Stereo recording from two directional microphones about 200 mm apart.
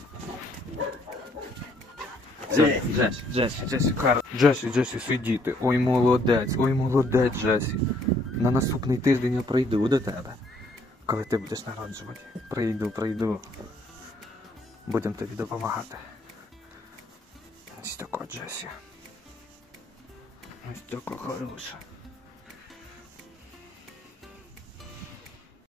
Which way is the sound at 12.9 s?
15° right (ahead or behind).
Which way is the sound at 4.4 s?
Centre (ahead or behind).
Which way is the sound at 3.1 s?
25° right (ahead or behind).